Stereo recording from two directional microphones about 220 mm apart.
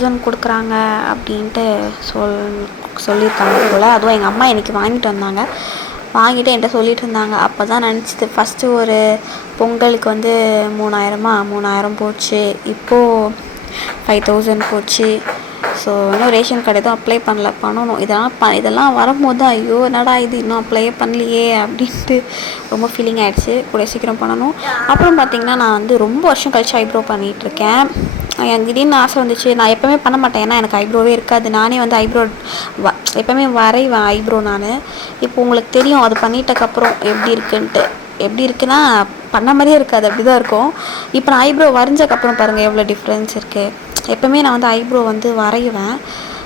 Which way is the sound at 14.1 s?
25° left (ahead or behind).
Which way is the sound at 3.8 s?
20° left (ahead or behind).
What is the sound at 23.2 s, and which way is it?
Speech, 25° left (ahead or behind).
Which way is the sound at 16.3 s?
25° left (ahead or behind).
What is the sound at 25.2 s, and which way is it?
Speech, 25° left (ahead or behind).